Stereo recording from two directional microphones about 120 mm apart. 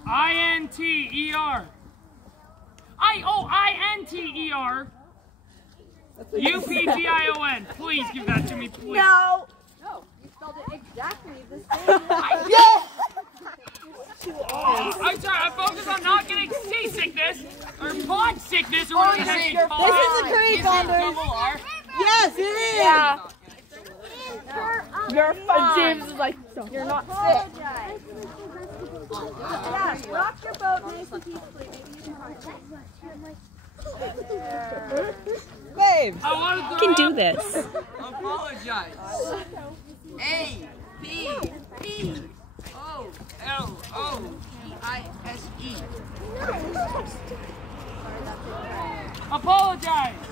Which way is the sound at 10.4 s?
15° right (ahead or behind).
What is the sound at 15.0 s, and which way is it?
Speech, 5° left (ahead or behind).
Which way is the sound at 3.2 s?
Centre (ahead or behind).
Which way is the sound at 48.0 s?
10° right (ahead or behind).